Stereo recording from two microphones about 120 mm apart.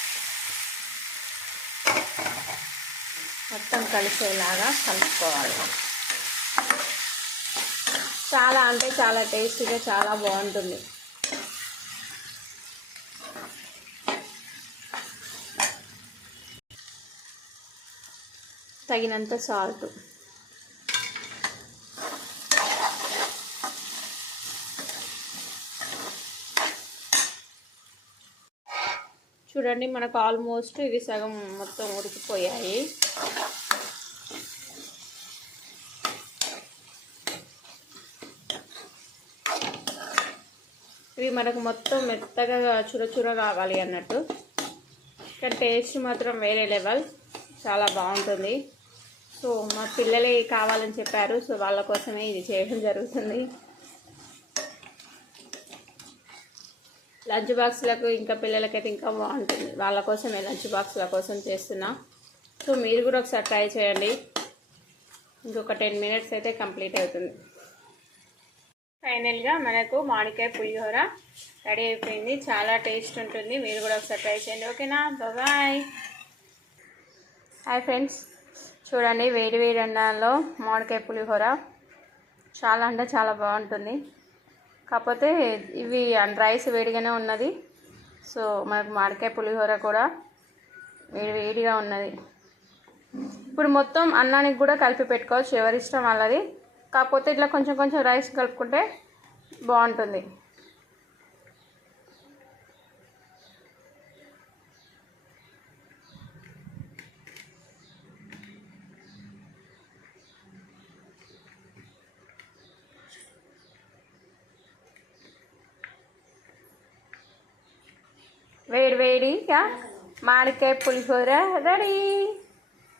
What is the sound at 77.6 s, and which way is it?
A woman's voice, 25° right (ahead or behind).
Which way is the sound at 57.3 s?
20° left (ahead or behind).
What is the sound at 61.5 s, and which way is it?
Speech, 25° left (ahead or behind).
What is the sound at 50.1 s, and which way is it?
Speech, 20° left (ahead or behind).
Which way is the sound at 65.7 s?
20° left (ahead or behind).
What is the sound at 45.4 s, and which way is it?
Speech, 20° left (ahead or behind).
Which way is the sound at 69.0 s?
10° right (ahead or behind).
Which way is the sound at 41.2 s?
25° left (ahead or behind).